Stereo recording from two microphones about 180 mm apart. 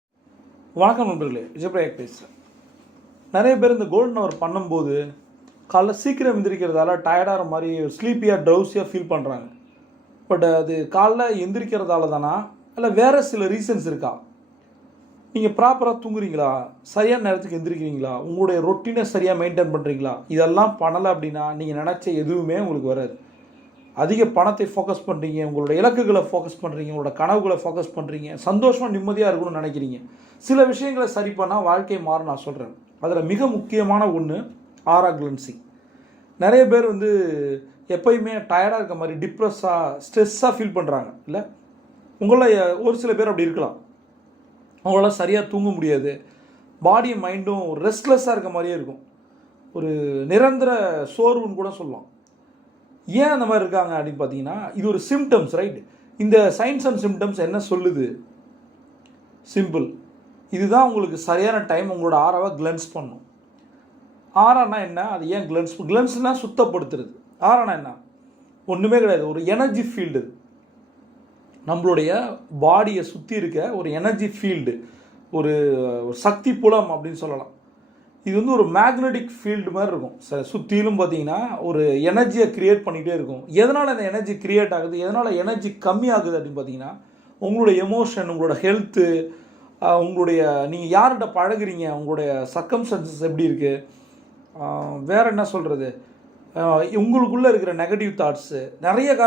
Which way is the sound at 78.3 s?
15° right (ahead or behind).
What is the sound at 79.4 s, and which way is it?
Speech, 15° right (ahead or behind).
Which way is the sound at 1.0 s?
10° right (ahead or behind).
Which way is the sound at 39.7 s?
15° right (ahead or behind).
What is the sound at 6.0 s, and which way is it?
A man's voice, 10° right (ahead or behind).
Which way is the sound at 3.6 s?
10° right (ahead or behind).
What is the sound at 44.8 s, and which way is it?
A man's voice, 15° right (ahead or behind).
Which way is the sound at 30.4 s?
15° right (ahead or behind).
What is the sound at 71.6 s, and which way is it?
Speech, 15° right (ahead or behind).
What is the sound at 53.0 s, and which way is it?
A man's voice, 15° right (ahead or behind).